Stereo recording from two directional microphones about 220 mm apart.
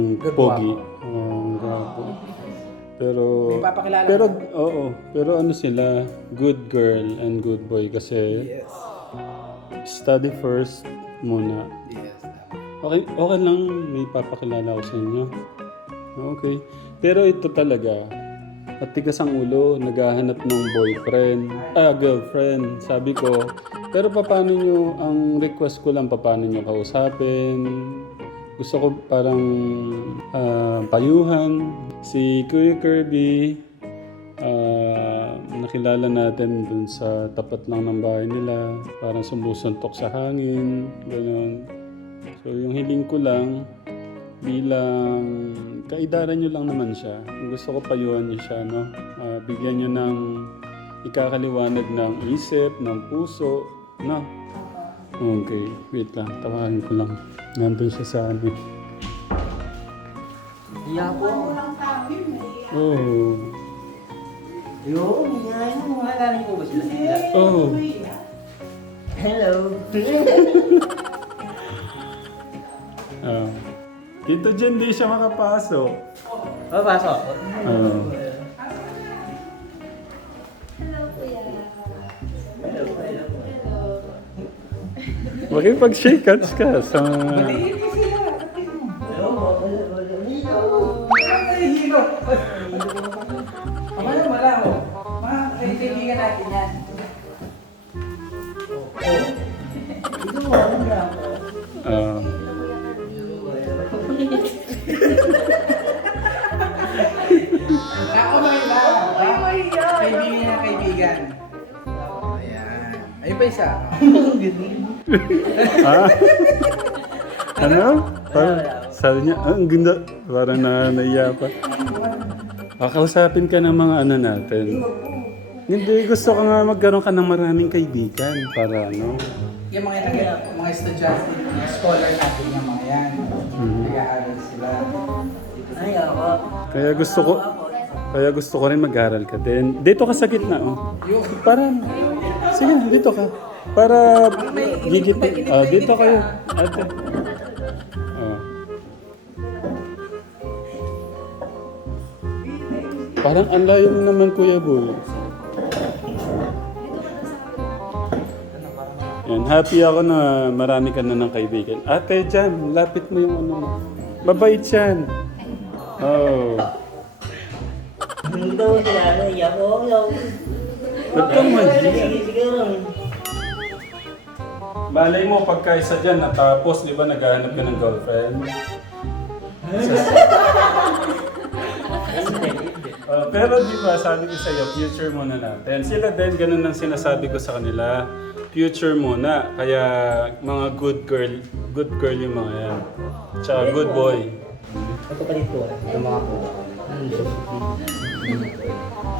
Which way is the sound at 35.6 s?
30° left (ahead or behind).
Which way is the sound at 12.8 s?
20° left (ahead or behind).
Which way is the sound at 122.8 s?
20° left (ahead or behind).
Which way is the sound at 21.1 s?
20° left (ahead or behind).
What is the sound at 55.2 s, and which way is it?
Speech, 15° left (ahead or behind).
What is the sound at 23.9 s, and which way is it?
Speech, 20° left (ahead or behind).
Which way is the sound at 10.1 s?
20° left (ahead or behind).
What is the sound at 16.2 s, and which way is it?
Speech, 20° left (ahead or behind).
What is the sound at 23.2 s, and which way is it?
Speech, centre (ahead or behind).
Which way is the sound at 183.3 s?
15° left (ahead or behind).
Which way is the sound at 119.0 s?
10° left (ahead or behind).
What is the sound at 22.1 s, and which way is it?
Speech, 25° left (ahead or behind).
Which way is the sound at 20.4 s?
Centre (ahead or behind).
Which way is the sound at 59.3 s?
30° left (ahead or behind).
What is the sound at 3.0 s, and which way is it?
Speech, 20° left (ahead or behind).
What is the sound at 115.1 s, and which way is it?
Speech, 10° left (ahead or behind).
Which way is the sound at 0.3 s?
20° left (ahead or behind).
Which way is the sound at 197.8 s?
Centre (ahead or behind).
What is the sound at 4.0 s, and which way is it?
Speech, 15° left (ahead or behind).